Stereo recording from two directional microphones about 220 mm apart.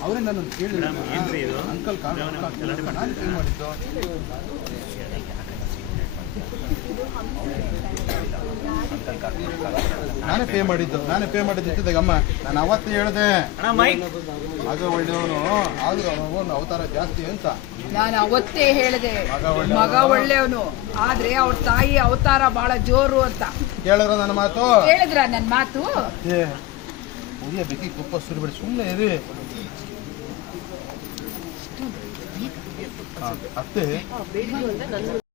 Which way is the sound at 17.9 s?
35° left (ahead or behind).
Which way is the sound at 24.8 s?
Centre (ahead or behind).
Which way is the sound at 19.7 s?
Centre (ahead or behind).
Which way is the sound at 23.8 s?
15° left (ahead or behind).